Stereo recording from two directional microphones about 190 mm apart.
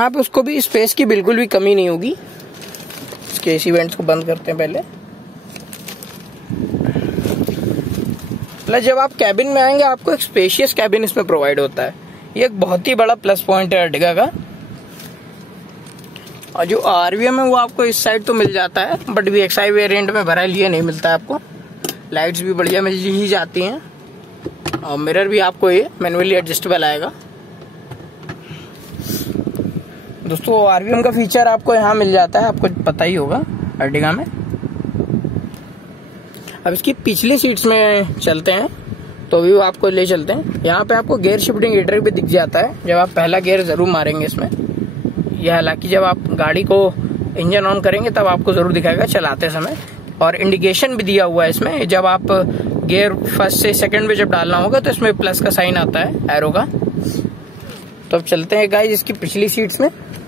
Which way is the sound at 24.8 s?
Centre (ahead or behind).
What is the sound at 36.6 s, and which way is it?
Speech, 40° left (ahead or behind).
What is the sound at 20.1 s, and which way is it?
Speech, centre (ahead or behind).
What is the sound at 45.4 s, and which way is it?
Speech, 10° right (ahead or behind).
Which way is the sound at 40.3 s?
25° left (ahead or behind).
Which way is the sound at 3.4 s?
5° right (ahead or behind).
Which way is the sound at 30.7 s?
15° left (ahead or behind).